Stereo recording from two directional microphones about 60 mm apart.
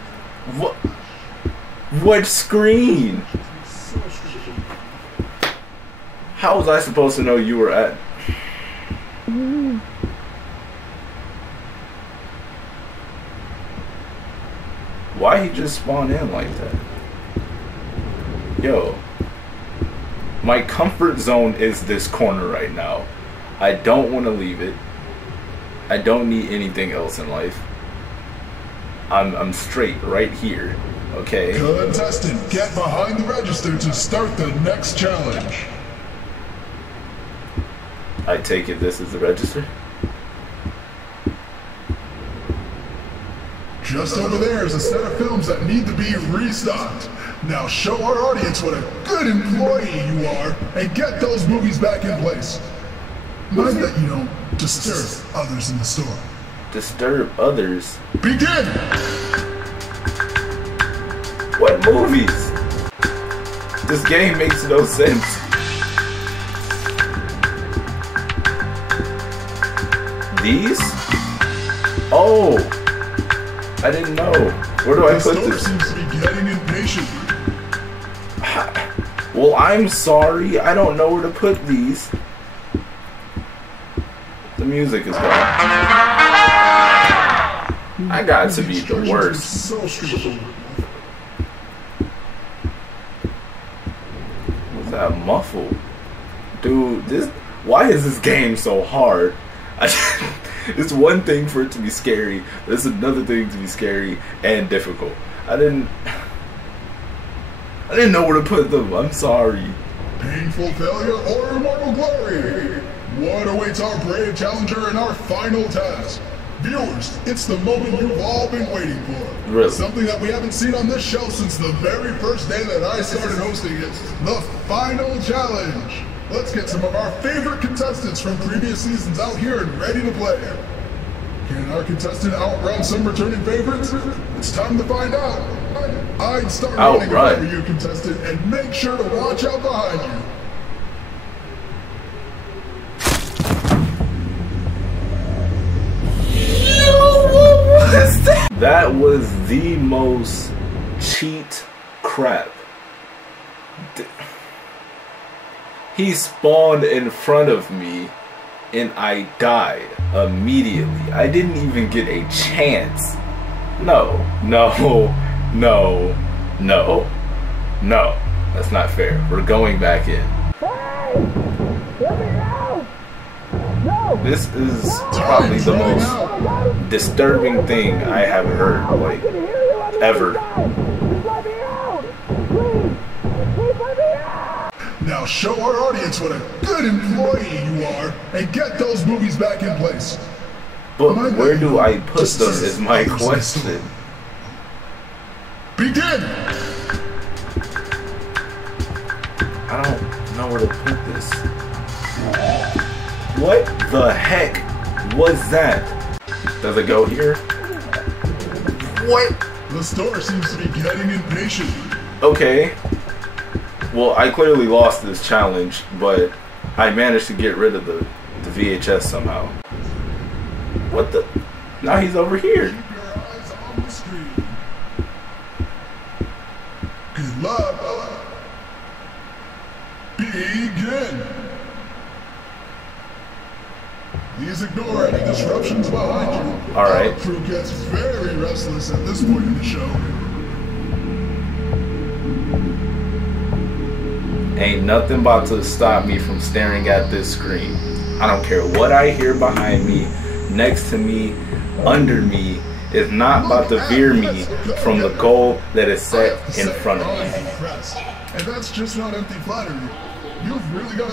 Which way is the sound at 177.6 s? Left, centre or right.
Centre.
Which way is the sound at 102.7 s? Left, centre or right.
Centre.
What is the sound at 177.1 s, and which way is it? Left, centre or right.
Speech, centre.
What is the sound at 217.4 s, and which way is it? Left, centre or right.
Speech, centre.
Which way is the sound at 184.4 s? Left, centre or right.
Centre.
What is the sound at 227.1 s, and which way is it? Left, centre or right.
Music, centre.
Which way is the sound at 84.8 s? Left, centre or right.
Centre.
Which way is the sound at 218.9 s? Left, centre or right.
Centre.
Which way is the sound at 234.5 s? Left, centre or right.
Centre.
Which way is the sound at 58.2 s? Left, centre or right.
Centre.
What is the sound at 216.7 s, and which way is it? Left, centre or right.
A man's voice, centre.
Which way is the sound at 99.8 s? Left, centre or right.
Centre.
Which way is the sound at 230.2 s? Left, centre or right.
Centre.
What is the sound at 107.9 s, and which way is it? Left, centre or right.
Speech, centre.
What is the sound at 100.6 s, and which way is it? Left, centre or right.
Speech, centre.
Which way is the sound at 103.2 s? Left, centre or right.
Centre.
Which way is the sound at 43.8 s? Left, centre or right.
Centre.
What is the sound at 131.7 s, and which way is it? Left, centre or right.
A man's voice, centre.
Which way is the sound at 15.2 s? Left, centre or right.
Centre.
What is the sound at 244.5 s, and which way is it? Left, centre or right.
A man's voice, centre.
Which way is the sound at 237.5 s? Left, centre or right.
Centre.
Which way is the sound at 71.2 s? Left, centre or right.
Centre.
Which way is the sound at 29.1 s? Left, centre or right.
Centre.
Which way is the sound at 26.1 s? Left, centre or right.
Centre.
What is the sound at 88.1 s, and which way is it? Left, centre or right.
Speech, centre.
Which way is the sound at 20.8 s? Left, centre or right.
Centre.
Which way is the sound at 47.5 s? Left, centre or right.
Centre.